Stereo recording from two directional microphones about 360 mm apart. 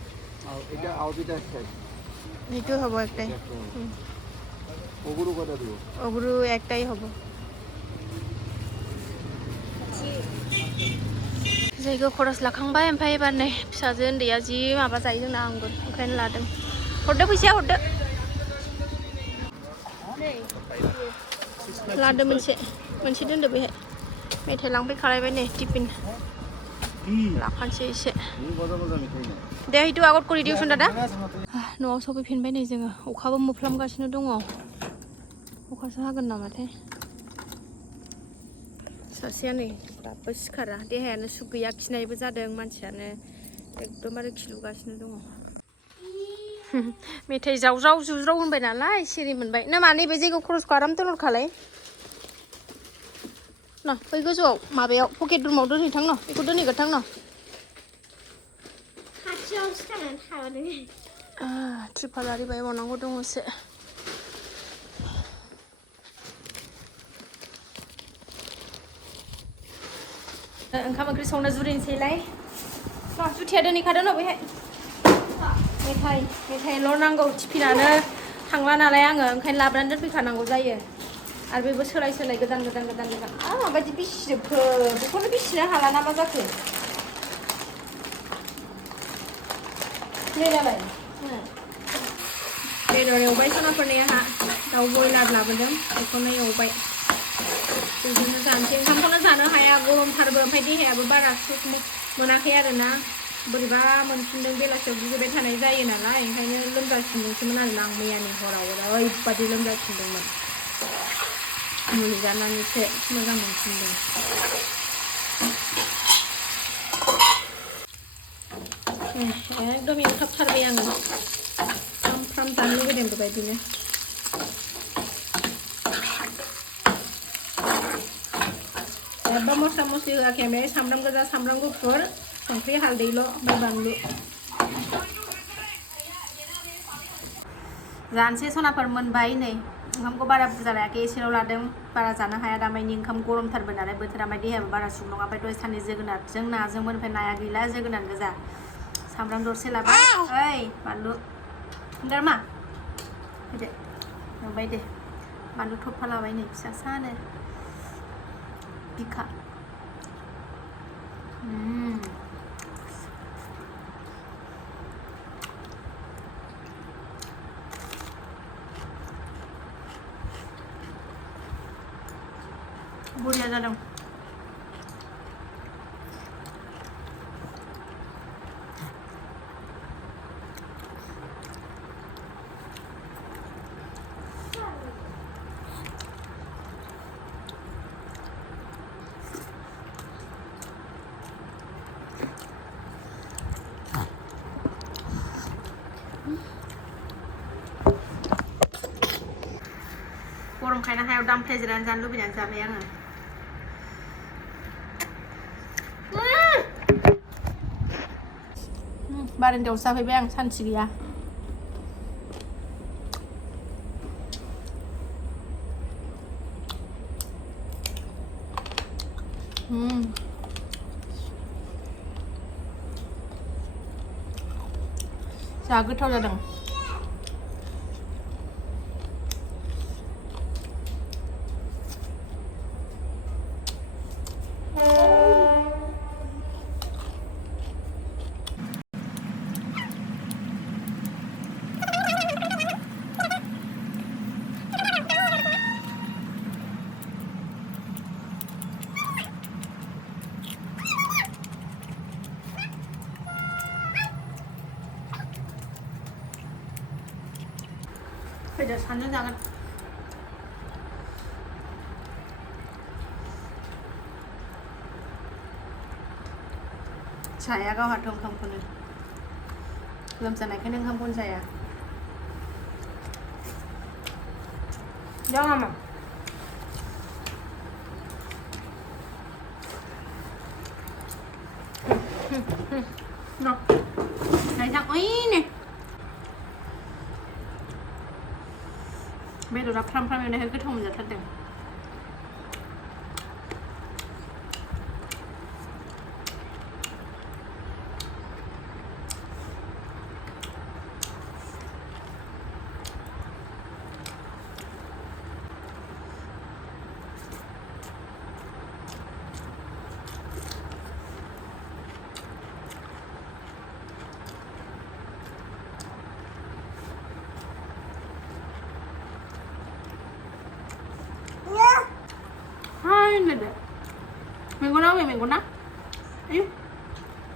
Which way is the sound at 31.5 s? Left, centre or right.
Centre.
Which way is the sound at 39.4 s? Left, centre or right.
Left.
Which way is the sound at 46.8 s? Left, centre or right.
Centre.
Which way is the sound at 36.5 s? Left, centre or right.
Centre.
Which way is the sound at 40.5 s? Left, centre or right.
Left.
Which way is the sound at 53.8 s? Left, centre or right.
Centre.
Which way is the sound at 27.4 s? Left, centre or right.
Centre.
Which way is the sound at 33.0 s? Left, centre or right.
Centre.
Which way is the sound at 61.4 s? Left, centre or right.
Centre.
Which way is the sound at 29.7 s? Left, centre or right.
Centre.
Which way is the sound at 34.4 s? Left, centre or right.
Centre.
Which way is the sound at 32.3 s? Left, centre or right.
Centre.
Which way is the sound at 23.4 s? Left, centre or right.
Centre.